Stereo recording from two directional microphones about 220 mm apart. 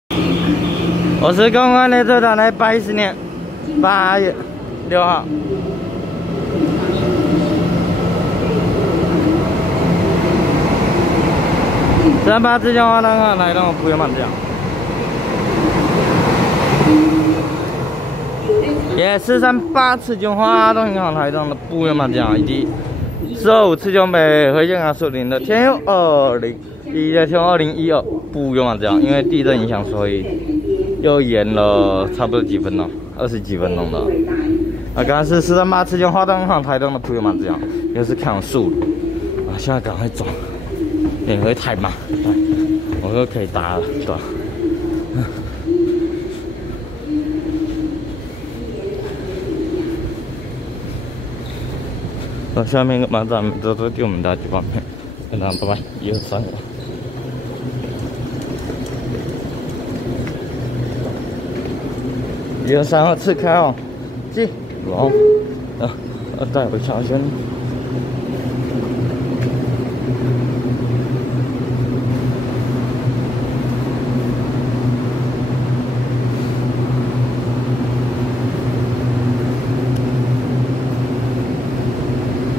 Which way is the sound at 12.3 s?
5° left (ahead or behind).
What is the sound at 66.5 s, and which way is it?
Speech, 20° left (ahead or behind).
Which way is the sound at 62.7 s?
20° left (ahead or behind).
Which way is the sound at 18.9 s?
20° left (ahead or behind).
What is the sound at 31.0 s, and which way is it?
A man's voice, 20° left (ahead or behind).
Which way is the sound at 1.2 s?
Centre (ahead or behind).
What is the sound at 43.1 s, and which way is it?
Speech, 25° left (ahead or behind).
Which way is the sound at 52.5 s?
10° left (ahead or behind).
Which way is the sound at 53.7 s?
25° left (ahead or behind).